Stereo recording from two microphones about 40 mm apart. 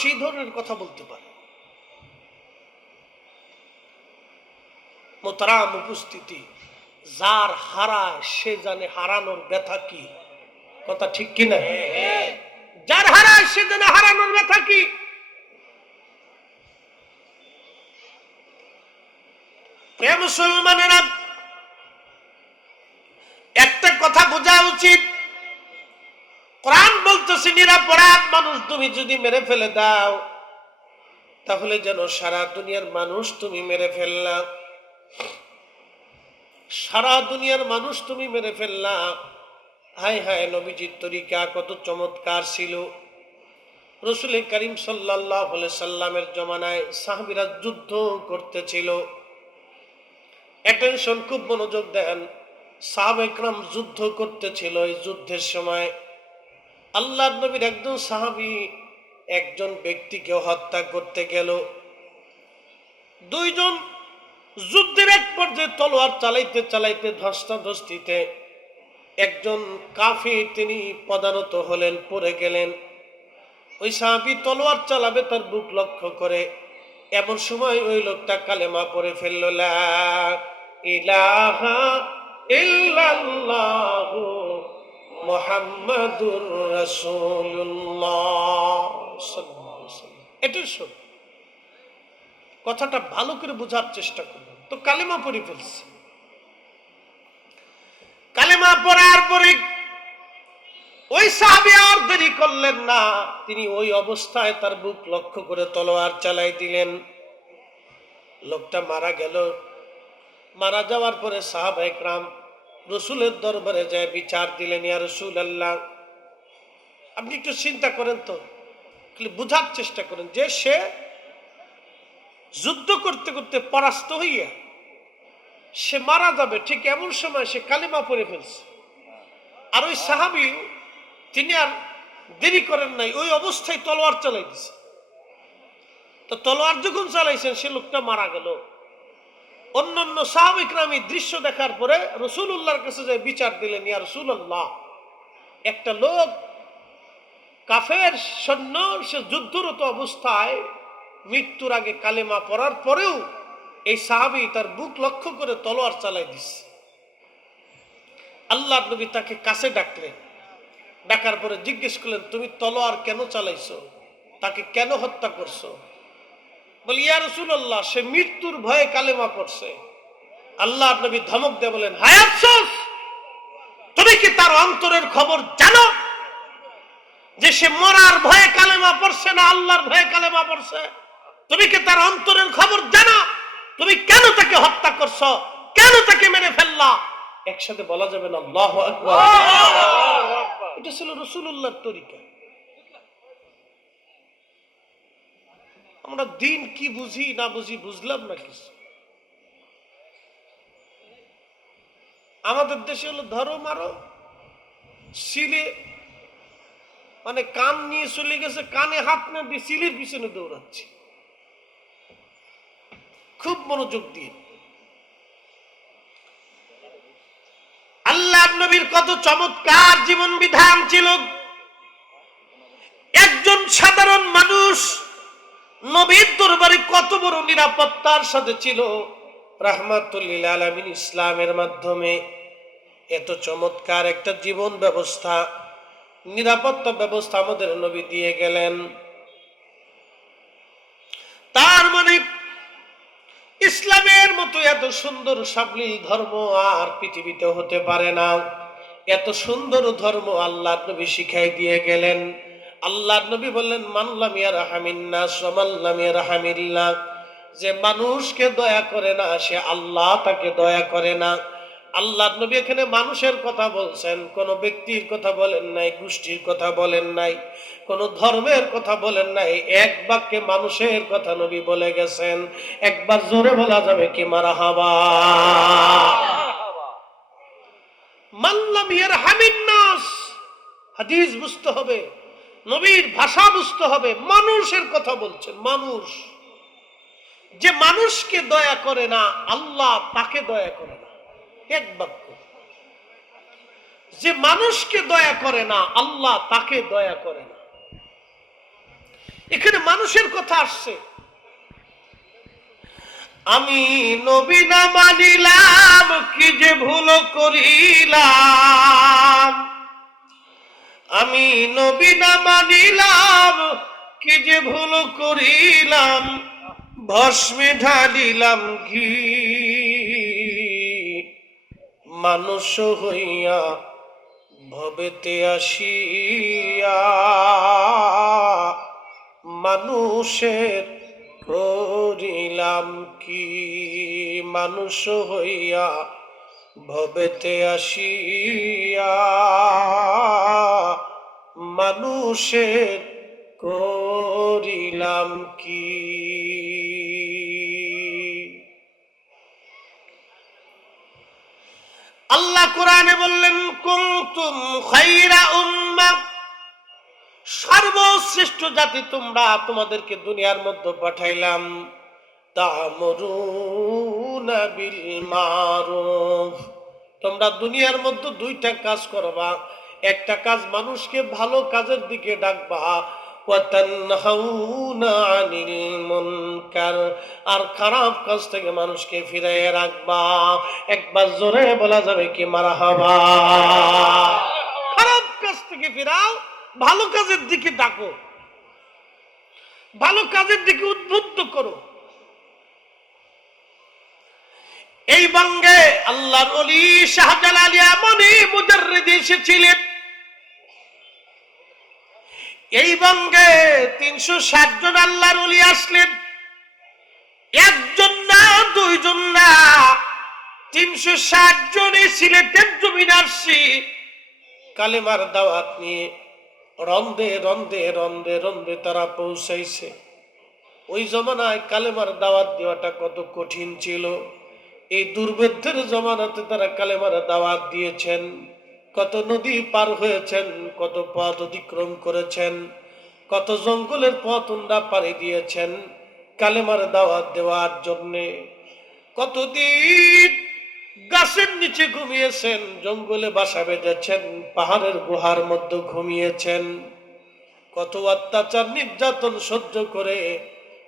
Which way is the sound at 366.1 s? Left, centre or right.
Right.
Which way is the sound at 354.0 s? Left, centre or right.
Right.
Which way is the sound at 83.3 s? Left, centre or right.
Right.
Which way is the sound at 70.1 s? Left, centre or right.
Right.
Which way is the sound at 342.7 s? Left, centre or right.
Centre.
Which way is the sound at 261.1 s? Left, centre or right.
Centre.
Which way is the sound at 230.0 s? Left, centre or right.
Right.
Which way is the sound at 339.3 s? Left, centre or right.
Centre.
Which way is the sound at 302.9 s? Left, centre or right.
Right.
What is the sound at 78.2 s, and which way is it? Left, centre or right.
Mantra, right.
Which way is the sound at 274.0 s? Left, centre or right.
Right.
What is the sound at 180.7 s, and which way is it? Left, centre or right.
A man's voice, centre.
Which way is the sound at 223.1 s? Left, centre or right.
Centre.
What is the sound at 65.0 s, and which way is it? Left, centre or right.
Speech, centre.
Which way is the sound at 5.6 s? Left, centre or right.
Right.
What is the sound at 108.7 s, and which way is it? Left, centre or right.
A man's voice, right.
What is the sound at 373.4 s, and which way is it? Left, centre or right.
A man's voice, centre.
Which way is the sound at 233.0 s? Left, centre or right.
Right.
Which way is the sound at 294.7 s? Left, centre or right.
Centre.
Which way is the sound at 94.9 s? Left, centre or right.
Right.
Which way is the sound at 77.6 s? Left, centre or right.
Right.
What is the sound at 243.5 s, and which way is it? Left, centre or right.
A man's voice, centre.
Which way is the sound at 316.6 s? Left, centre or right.
Centre.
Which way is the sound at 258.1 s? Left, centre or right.
Centre.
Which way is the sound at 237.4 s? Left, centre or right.
Right.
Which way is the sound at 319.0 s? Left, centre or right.
Right.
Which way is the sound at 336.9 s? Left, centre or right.
Centre.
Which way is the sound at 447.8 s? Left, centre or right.
Right.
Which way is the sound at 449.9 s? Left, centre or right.
Right.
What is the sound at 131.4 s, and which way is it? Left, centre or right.
Speech, centre.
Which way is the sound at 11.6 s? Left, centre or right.
Right.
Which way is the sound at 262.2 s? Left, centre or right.
Centre.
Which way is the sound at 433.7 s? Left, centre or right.
Centre.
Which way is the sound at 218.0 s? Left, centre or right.
Centre.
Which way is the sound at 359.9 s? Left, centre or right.
Centre.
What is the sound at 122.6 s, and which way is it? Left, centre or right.
Speech, centre.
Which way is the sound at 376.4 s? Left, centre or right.
Right.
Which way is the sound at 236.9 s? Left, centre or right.
Right.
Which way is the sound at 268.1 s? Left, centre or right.
Centre.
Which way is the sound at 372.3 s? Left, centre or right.
Right.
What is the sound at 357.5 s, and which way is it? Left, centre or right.
A man's voice, centre.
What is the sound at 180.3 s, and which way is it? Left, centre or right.
A man's voice, right.